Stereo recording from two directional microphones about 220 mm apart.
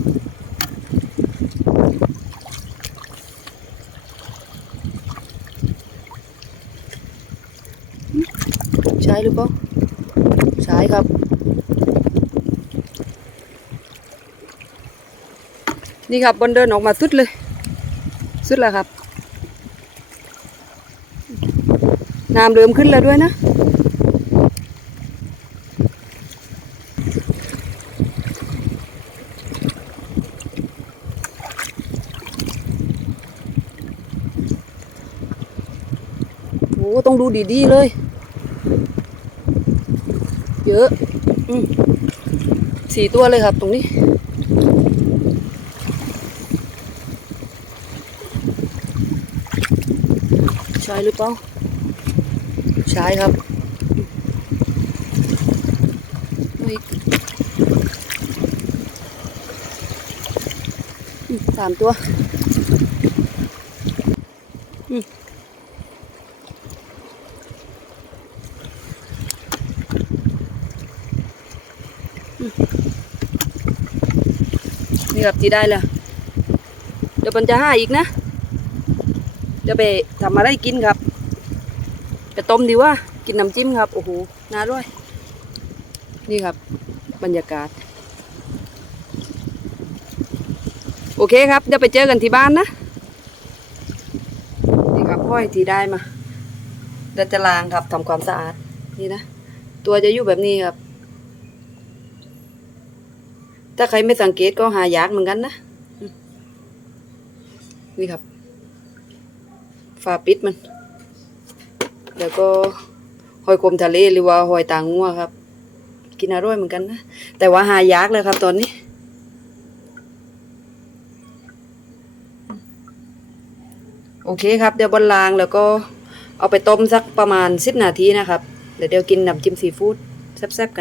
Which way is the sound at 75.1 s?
5° left (ahead or behind).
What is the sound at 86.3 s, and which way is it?
Speech, centre (ahead or behind).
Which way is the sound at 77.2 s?
Centre (ahead or behind).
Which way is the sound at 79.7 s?
5° left (ahead or behind).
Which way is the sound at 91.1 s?
Centre (ahead or behind).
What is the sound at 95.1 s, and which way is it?
Speech, centre (ahead or behind).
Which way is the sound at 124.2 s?
Centre (ahead or behind).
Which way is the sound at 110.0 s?
5° right (ahead or behind).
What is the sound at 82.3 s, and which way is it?
Speech, 5° right (ahead or behind).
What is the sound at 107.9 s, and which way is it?
A woman's voice, centre (ahead or behind).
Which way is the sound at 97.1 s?
Centre (ahead or behind).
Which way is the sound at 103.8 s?
5° right (ahead or behind).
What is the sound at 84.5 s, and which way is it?
Speech, centre (ahead or behind).